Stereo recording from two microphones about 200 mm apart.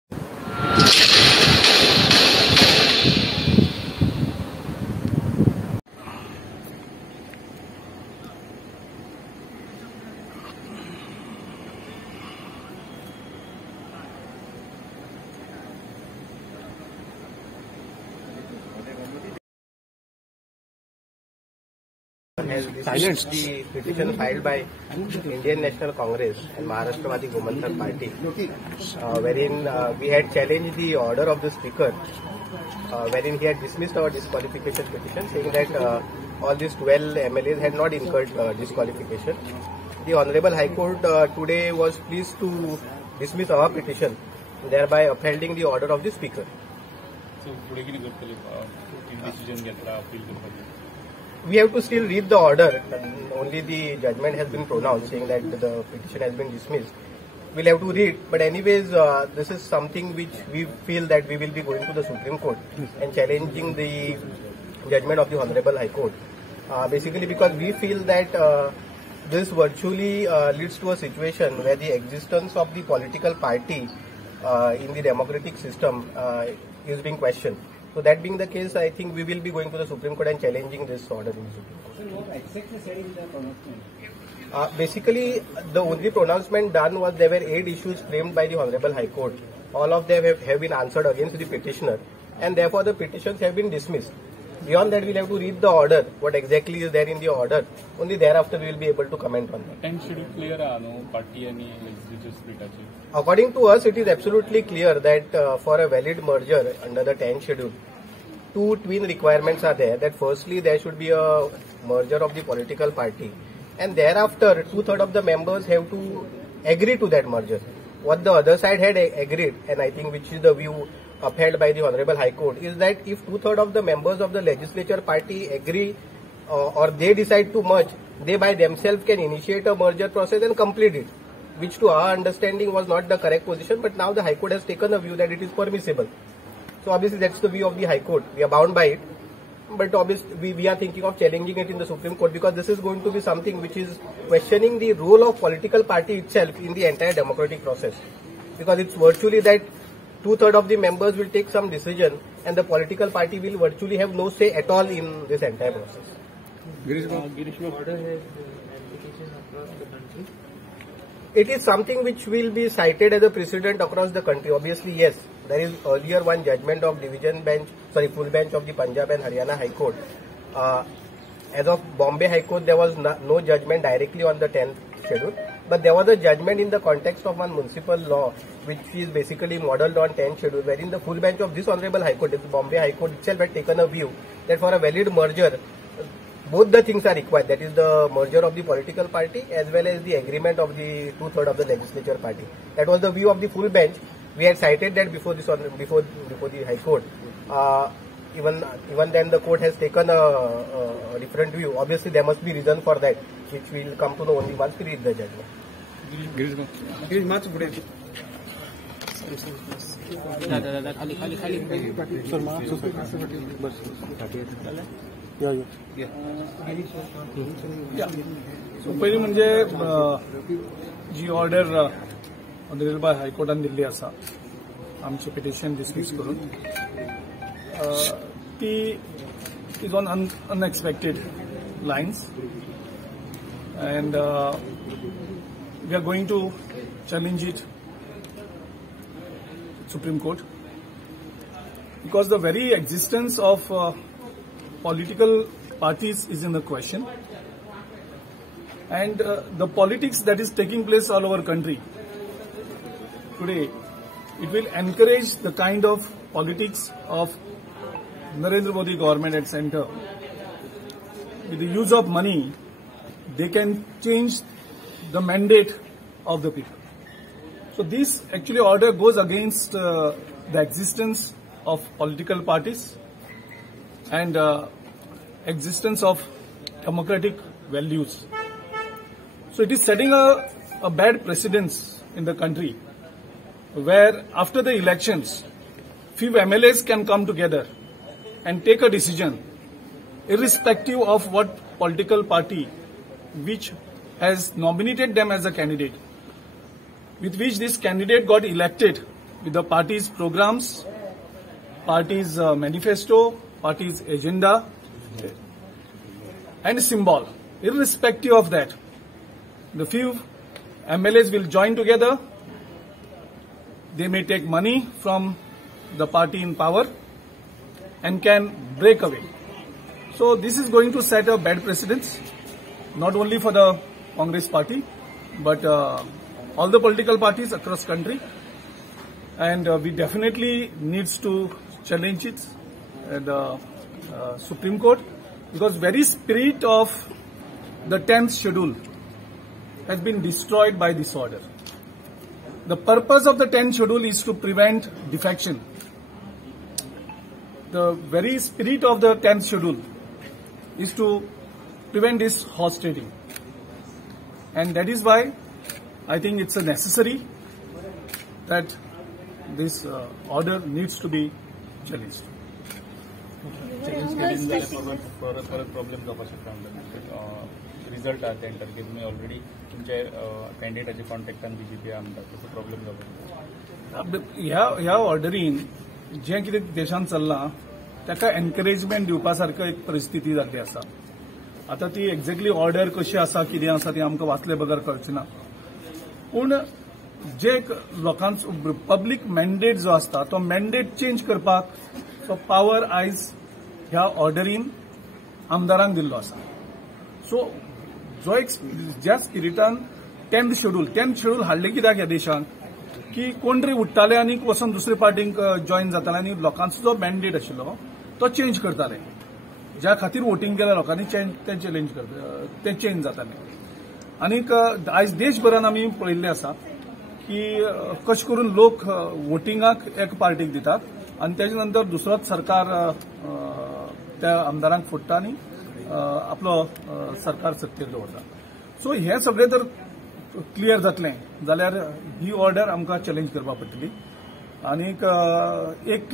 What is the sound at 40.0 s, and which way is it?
Speech, 10° left (ahead or behind).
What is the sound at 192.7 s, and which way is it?
A man's voice, 15° left (ahead or behind).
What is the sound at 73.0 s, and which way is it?
Speech, centre (ahead or behind).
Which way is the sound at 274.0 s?
Centre (ahead or behind).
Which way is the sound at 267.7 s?
15° right (ahead or behind).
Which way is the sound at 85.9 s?
10° left (ahead or behind).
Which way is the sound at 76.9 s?
10° left (ahead or behind).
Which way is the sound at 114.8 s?
Centre (ahead or behind).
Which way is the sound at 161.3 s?
10° left (ahead or behind).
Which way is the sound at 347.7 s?
15° right (ahead or behind).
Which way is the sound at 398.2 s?
15° right (ahead or behind).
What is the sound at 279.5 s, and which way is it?
Speech, 10° right (ahead or behind).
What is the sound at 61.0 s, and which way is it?
A man's voice, centre (ahead or behind).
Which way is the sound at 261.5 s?
15° right (ahead or behind).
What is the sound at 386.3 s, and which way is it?
A man's voice, 10° right (ahead or behind).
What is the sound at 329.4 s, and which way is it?
A man's voice, 10° right (ahead or behind).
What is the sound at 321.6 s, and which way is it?
A man's voice, 15° right (ahead or behind).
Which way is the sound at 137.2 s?
10° left (ahead or behind).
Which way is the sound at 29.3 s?
10° left (ahead or behind).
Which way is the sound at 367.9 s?
15° left (ahead or behind).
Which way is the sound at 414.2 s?
15° right (ahead or behind).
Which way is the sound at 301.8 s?
Centre (ahead or behind).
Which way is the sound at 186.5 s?
10° left (ahead or behind).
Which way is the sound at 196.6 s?
15° left (ahead or behind).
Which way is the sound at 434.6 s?
15° right (ahead or behind).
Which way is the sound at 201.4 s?
15° left (ahead or behind).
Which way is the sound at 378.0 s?
10° right (ahead or behind).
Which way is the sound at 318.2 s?
10° right (ahead or behind).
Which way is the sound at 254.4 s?
15° right (ahead or behind).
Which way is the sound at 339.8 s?
15° right (ahead or behind).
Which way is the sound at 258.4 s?
15° right (ahead or behind).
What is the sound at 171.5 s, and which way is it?
Speech, 10° left (ahead or behind).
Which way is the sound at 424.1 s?
15° right (ahead or behind).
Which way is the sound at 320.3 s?
15° right (ahead or behind).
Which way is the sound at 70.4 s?
Centre (ahead or behind).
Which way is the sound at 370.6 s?
15° left (ahead or behind).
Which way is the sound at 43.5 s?
10° left (ahead or behind).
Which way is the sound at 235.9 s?
15° right (ahead or behind).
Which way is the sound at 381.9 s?
Centre (ahead or behind).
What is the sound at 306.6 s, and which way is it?
Speech, centre (ahead or behind).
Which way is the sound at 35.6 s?
Centre (ahead or behind).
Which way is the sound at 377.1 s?
Centre (ahead or behind).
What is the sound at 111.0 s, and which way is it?
A man's voice, centre (ahead or behind).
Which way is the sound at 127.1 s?
15° left (ahead or behind).